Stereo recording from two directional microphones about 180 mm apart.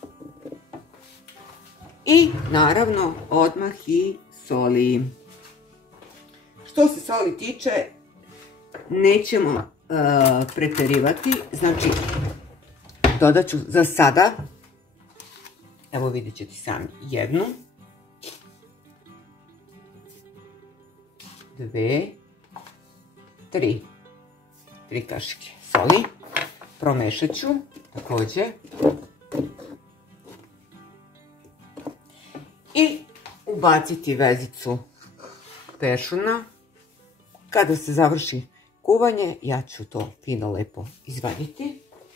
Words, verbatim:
I naravno odmah i soli. Što se soli tiče, nećemo uh, pretjerivati, znači dodat ću za sada, evo vidjet ćete sami, jednu, dve, tri, tri kašike soli, promešat ću također i ubaciti vezicu peršuna. Kada se završi kuvanje, ja ću to fino lepo izvaditi.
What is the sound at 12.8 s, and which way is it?
Speech, 15° left (ahead or behind).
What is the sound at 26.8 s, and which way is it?
Speech, 30° left (ahead or behind).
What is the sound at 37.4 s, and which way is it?
Speech, 15° left (ahead or behind).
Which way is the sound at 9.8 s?
50° left (ahead or behind).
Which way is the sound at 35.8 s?
10° left (ahead or behind).